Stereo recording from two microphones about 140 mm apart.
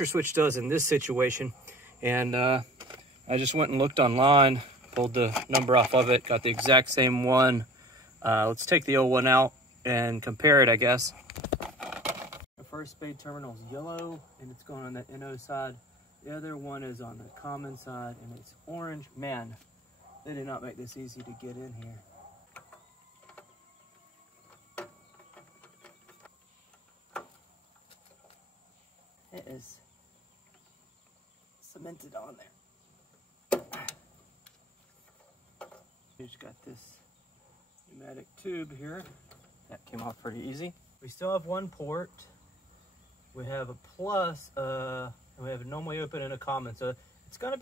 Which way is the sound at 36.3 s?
10° left (ahead or behind).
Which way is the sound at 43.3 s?
20° left (ahead or behind).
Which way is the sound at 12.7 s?
25° left (ahead or behind).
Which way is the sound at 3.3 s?
50° right (ahead or behind).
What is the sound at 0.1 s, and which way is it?
Speech, 15° right (ahead or behind).